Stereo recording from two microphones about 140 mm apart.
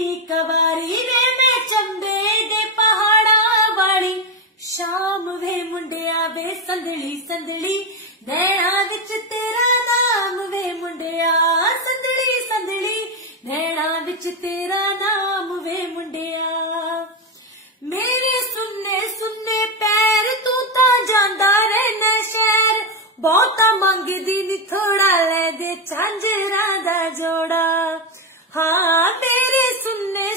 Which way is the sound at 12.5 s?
25° left (ahead or behind).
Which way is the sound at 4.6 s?
25° left (ahead or behind).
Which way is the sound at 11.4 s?
25° left (ahead or behind).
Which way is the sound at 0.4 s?
25° left (ahead or behind).